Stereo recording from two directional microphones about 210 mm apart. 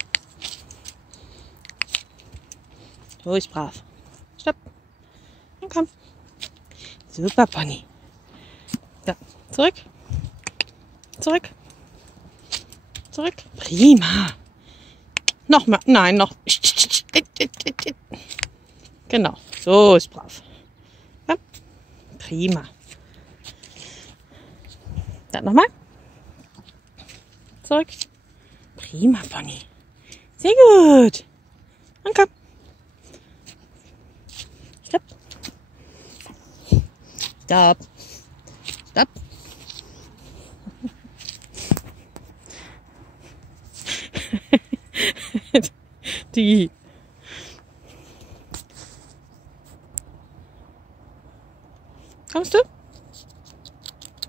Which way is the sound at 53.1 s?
25° left (ahead or behind).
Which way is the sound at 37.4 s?
45° left (ahead or behind).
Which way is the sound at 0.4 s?
5° right (ahead or behind).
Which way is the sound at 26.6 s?
5° left (ahead or behind).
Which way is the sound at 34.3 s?
5° left (ahead or behind).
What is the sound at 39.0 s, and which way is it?
Speech, 45° left (ahead or behind).